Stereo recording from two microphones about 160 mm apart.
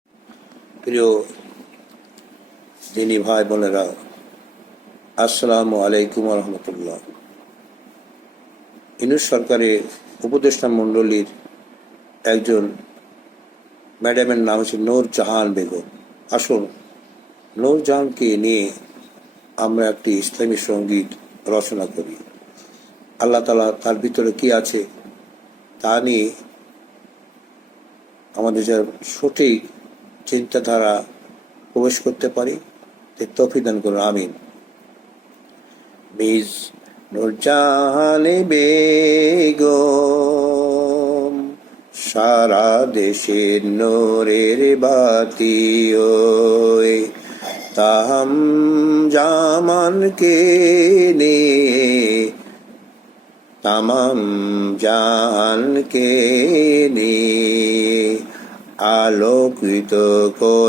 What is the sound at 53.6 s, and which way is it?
Mantra, 20° left (ahead or behind).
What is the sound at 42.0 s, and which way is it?
Mantra, 20° left (ahead or behind).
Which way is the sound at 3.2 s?
20° left (ahead or behind).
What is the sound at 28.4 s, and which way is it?
Music, 20° left (ahead or behind).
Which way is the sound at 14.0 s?
20° left (ahead or behind).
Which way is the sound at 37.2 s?
20° left (ahead or behind).